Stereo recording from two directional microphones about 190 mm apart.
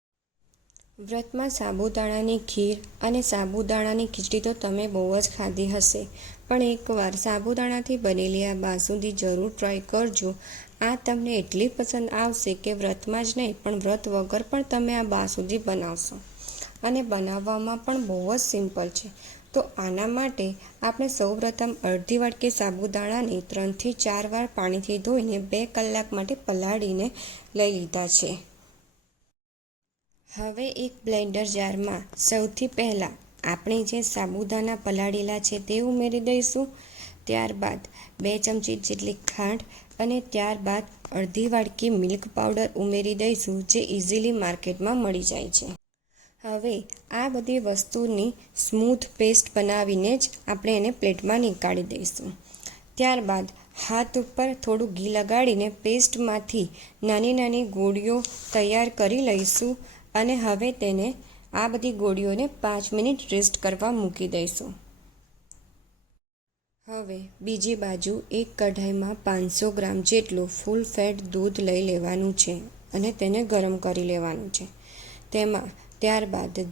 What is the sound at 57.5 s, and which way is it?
A woman's voice, 35° right (ahead or behind).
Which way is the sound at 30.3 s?
40° right (ahead or behind).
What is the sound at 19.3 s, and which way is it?
A woman's voice, 35° right (ahead or behind).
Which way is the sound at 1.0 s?
35° right (ahead or behind).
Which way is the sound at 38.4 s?
35° right (ahead or behind).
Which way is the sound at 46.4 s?
40° right (ahead or behind).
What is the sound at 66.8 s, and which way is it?
A woman's voice, 40° right (ahead or behind).